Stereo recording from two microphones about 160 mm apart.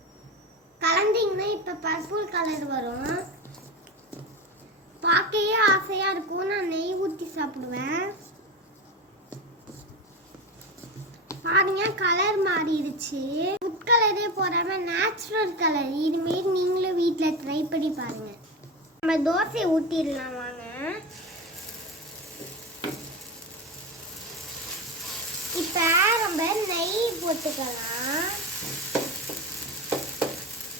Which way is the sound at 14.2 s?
90° right.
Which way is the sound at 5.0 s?
90° right.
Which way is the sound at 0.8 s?
80° right.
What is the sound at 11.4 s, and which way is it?
A child's voice, 90° right.